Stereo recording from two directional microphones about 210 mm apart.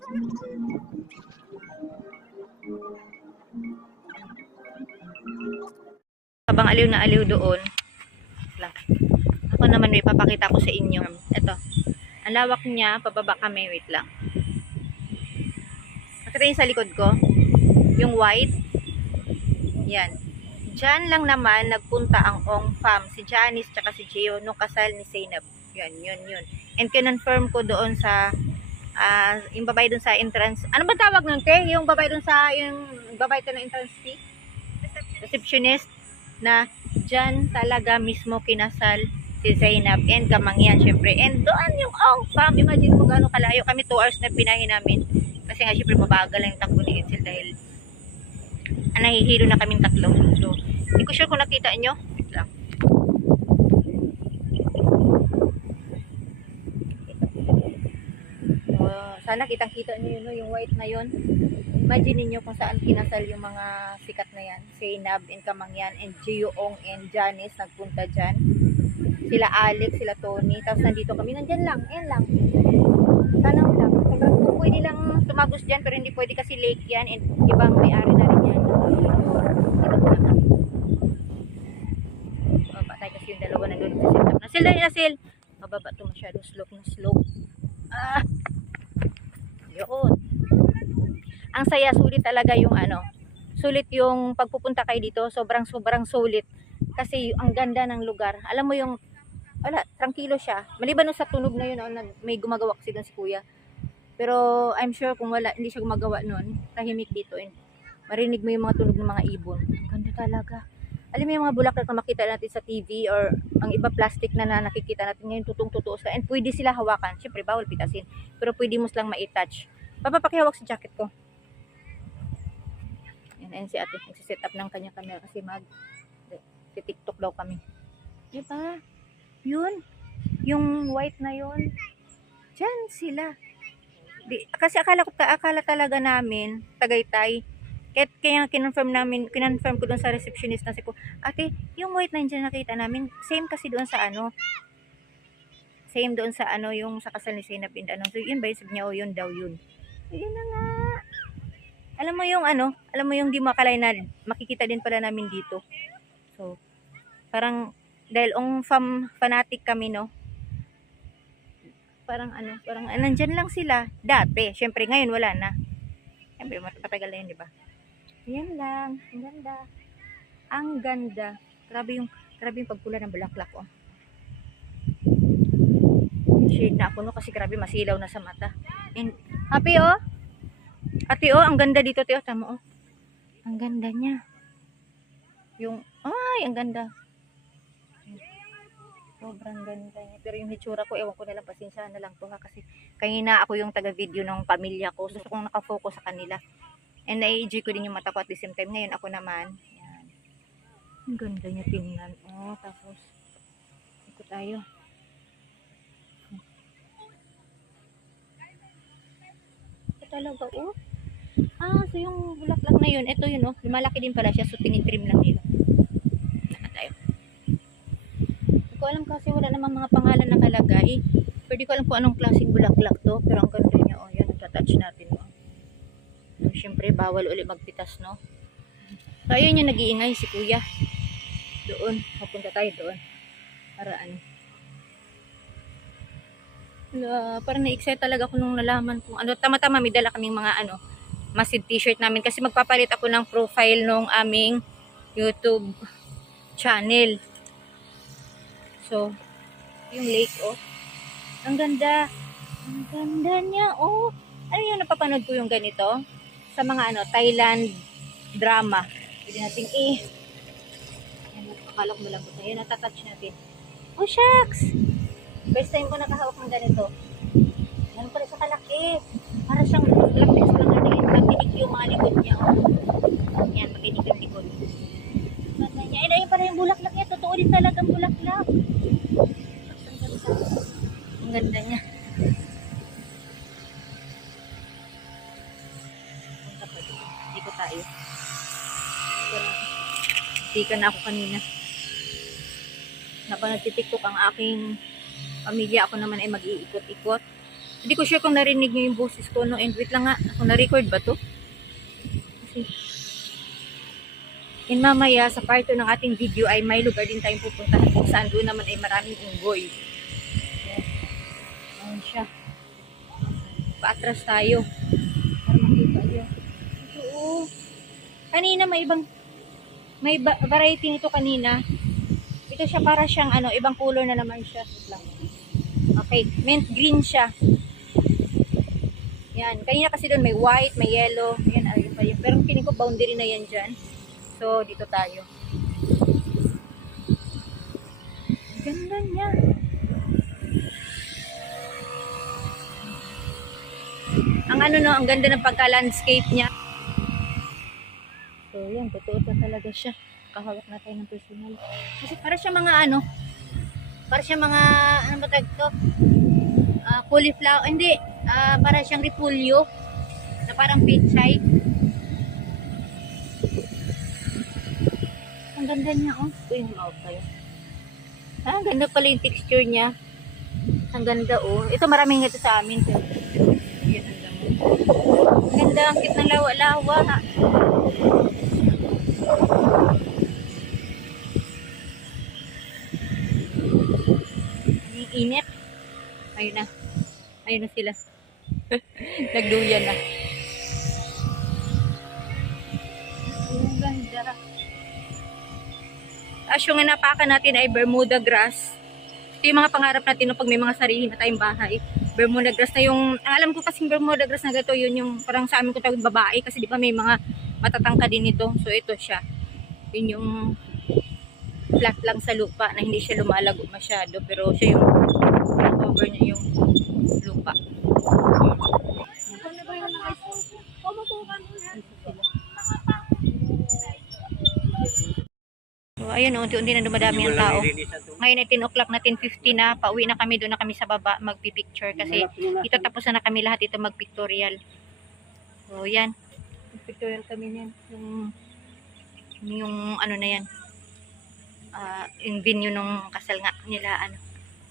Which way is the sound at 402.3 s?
15° right (ahead or behind).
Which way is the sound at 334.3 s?
10° right (ahead or behind).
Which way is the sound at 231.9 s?
50° left (ahead or behind).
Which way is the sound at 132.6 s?
15° right (ahead or behind).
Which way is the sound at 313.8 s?
25° right (ahead or behind).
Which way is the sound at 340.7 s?
55° left (ahead or behind).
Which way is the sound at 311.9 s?
10° right (ahead or behind).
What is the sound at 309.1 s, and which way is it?
Speech, 45° left (ahead or behind).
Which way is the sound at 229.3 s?
15° right (ahead or behind).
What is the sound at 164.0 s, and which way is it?
Speech, 10° right (ahead or behind).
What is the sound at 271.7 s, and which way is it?
Speech, 20° right (ahead or behind).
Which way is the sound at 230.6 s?
45° left (ahead or behind).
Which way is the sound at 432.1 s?
25° right (ahead or behind).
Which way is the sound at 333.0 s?
20° right (ahead or behind).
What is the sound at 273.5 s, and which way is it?
Speech, 20° right (ahead or behind).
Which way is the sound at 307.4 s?
50° left (ahead or behind).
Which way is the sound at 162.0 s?
Centre (ahead or behind).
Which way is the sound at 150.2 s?
5° right (ahead or behind).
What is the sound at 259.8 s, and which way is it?
Speech, 30° right (ahead or behind).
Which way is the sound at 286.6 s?
20° right (ahead or behind).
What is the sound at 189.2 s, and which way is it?
A woman's voice, 10° right (ahead or behind).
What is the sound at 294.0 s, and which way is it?
Speech, 15° right (ahead or behind).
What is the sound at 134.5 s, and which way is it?
Speech, 15° right (ahead or behind).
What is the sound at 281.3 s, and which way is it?
Speech, 25° right (ahead or behind).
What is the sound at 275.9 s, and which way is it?
Speech, 20° right (ahead or behind).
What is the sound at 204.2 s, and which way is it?
Speech, 10° right (ahead or behind).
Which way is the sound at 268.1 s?
20° right (ahead or behind).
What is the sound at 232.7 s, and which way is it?
Music, 55° left (ahead or behind).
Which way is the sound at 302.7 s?
50° left (ahead or behind).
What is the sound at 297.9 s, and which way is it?
Speech, 10° right (ahead or behind).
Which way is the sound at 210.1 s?
30° right (ahead or behind).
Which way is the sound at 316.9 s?
40° right (ahead or behind).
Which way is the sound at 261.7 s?
25° right (ahead or behind).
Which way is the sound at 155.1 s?
35° right (ahead or behind).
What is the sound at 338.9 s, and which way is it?
Speech, 10° right (ahead or behind).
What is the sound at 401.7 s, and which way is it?
Speech, 40° right (ahead or behind).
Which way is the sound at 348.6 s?
25° right (ahead or behind).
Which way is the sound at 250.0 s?
35° left (ahead or behind).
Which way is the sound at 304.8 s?
10° right (ahead or behind).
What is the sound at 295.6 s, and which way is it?
Speech, 15° right (ahead or behind).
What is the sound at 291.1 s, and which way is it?
Music, 35° left (ahead or behind).